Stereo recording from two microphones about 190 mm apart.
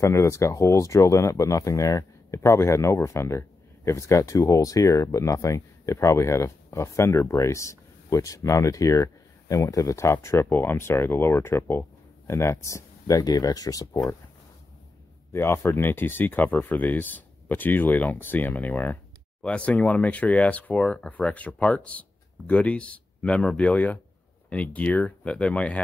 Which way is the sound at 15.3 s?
15° left (ahead or behind).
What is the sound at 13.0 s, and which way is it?
Speech, 20° left (ahead or behind).